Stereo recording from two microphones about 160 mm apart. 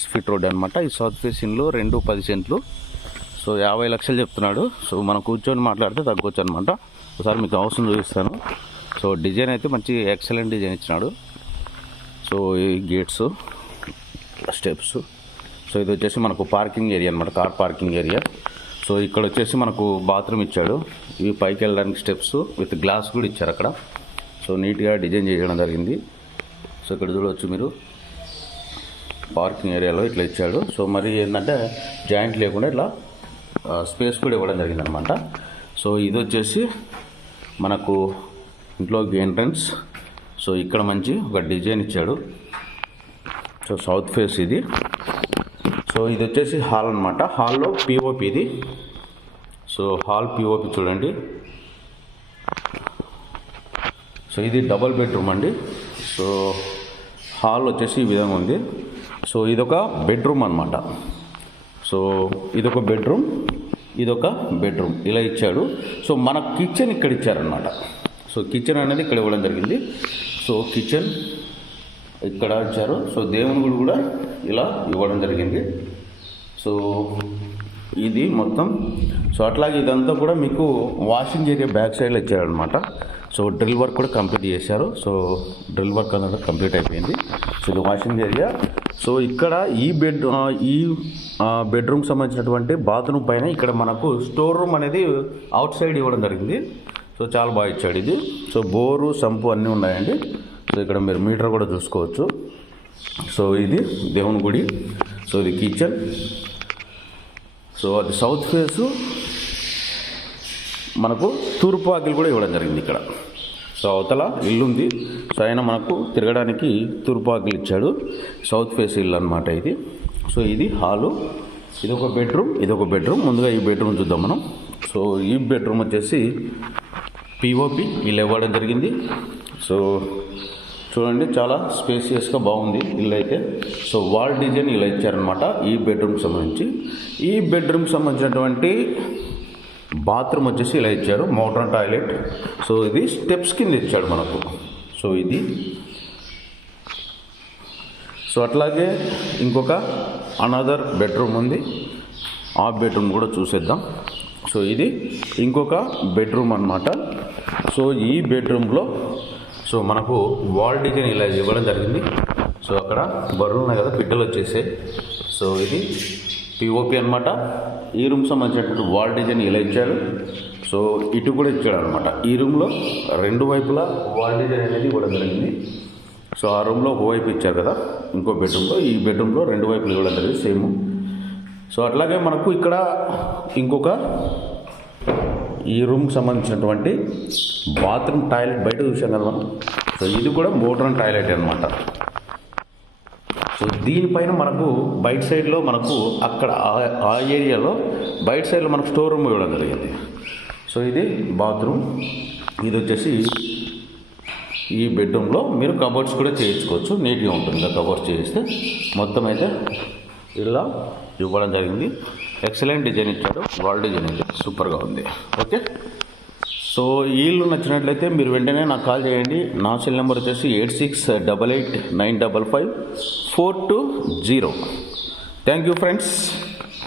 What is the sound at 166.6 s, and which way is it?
A man's voice, 35° left (ahead or behind).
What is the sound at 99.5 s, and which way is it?
A man's voice, 25° left (ahead or behind).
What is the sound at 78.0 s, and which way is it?
Speech, 30° left (ahead or behind).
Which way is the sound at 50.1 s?
35° left (ahead or behind).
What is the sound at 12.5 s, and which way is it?
Speech, 50° left (ahead or behind).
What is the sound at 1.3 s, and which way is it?
Speech, 65° left (ahead or behind).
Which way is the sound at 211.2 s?
35° left (ahead or behind).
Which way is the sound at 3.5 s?
55° left (ahead or behind).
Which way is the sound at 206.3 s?
20° left (ahead or behind).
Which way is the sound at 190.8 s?
15° left (ahead or behind).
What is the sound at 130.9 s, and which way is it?
A man's voice, 30° left (ahead or behind).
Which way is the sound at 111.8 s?
40° left (ahead or behind).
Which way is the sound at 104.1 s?
30° left (ahead or behind).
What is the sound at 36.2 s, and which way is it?
Speech, 55° left (ahead or behind).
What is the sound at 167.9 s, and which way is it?
A man's voice, 30° left (ahead or behind).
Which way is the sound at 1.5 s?
50° left (ahead or behind).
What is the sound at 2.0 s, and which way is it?
Speech, 65° left (ahead or behind).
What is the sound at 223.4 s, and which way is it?
A man's voice, centre (ahead or behind).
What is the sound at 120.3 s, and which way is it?
A man's voice, 40° left (ahead or behind).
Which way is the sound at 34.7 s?
10° left (ahead or behind).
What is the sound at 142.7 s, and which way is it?
Speech, 45° left (ahead or behind).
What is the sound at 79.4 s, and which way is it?
A man's voice, 20° left (ahead or behind).